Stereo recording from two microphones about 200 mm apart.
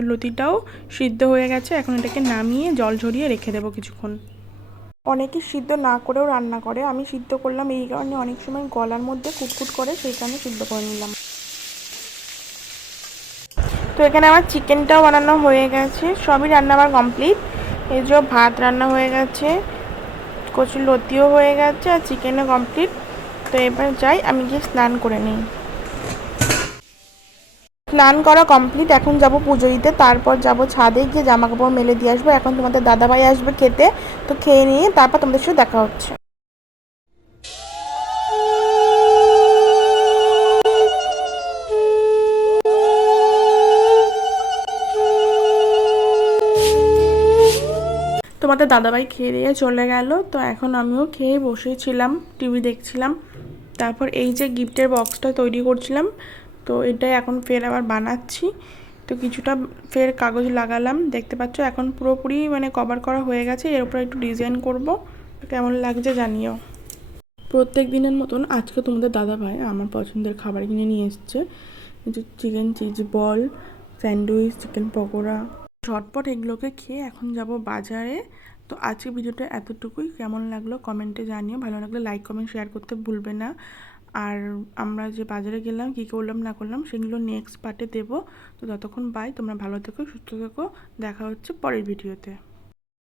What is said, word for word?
লতিটাও সিদ্ধ হয়ে গেছে। এখন এটাকে নামিয়ে জল ঝরিয়ে রেখে দেবো কিছুক্ষণ। অনেকে সিদ্ধ না করেও রান্না করে, আমি সিদ্ধ করলাম এই কারণে অনেক সময় গলার মধ্যে কুটকুট করে, সেই কারণে সিদ্ধ করে নিলাম। তো এখানে আমার চিকেনটাও বানানো হয়ে গেছে, সবই রান্না আমার কমপ্লিট। এই যে ভাত রান্না হয়ে গেছে, কচুর লতিও হয়ে গেছে, আর চিকেনও কমপ্লিট। তো এবার যাই আমি গিয়ে স্নান করে নিই। স্নান করা কমপ্লিট, এখন যাব পুজো দিতে, তারপর যাব ছাদে গিয়ে জামা কাপড় মেলে দিয়ে আসবো। এখন তোমাদের দাদাভাই আসবে খেতে, তো খেয়ে নিয়ে তারপর তোমাদের সাথে দেখা হচ্ছে। তোমাদের দাদাভাই খেয়ে দিয়ে চলে গেল, তো এখন আমিও খেয়ে বসেছিলাম, টিভি দেখছিলাম। তারপর এই যে গিফটের বক্সটা তৈরি করছিলাম, তো এটাই এখন ফের আবার বানাচ্ছি। তো কিছুটা ফের কাগজ লাগালাম, দেখতে পাচ্ছ এখন পুরোপুরি মানে কভার করা হয়ে গেছে। এর উপরে একটু ডিজাইন করব, কেমন লাগছে জানিও। প্রত্যেক দিনের মতন আজকে তোমাদের দাদাভাই আমার পছন্দের খাবার কিনে নিয়ে এসছে, chicken cheese ball, sandwich, chicken pakora, ঝটপট এগুলোকে খেয়ে এখন যাব বাজারে। তো আজকে ভিডিওটা এতটুকুই, কেমন লাগলো কমেন্টে জানিও, ভালো লাগলে লাইক কমেন্ট শেয়ার করতে ভুলবে না। আর আমরা যে বাজারে গেলাম, কী করলাম না করলাম সেগুলো নেক্সট পার্টে দেবো। তো ততক্ষণ বাই, তোমরা ভালো থেকো, সুস্থ থেকো, দেখা হচ্ছে পরের ভিডিওতে।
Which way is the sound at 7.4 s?
25° left (ahead or behind).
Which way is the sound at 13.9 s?
5° left (ahead or behind).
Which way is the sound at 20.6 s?
5° left (ahead or behind).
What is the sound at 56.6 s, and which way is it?
Speech, 10° left (ahead or behind).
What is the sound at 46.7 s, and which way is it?
Shofar, centre (ahead or behind).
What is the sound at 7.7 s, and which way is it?
A woman's voice, 10° left (ahead or behind).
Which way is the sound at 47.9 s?
Centre (ahead or behind).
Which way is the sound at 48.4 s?
15° left (ahead or behind).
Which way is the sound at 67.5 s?
20° left (ahead or behind).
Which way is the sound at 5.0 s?
15° left (ahead or behind).